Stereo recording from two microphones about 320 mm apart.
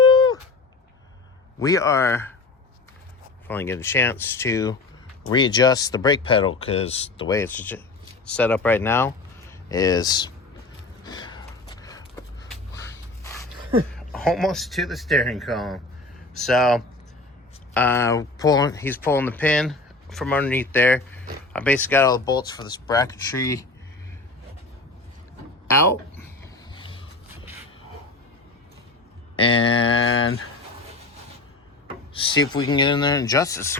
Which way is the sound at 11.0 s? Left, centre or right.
Centre.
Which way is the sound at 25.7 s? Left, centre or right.
Centre.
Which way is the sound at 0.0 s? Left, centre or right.
Centre.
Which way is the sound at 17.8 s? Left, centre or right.
Centre.